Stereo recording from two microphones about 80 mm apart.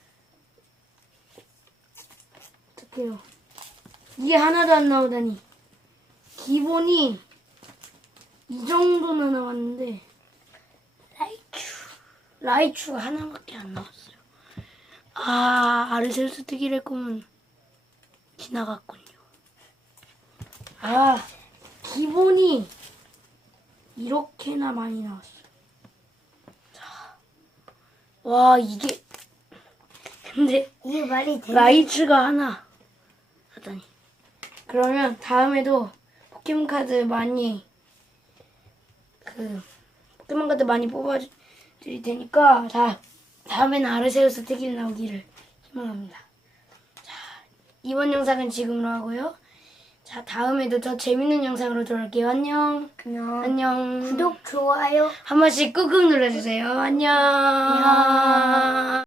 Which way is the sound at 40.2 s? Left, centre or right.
Centre.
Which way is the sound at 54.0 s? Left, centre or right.
Left.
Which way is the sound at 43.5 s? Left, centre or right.
Centre.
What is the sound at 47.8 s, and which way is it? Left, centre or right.
Speech, centre.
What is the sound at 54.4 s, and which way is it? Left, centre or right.
Female singing, left.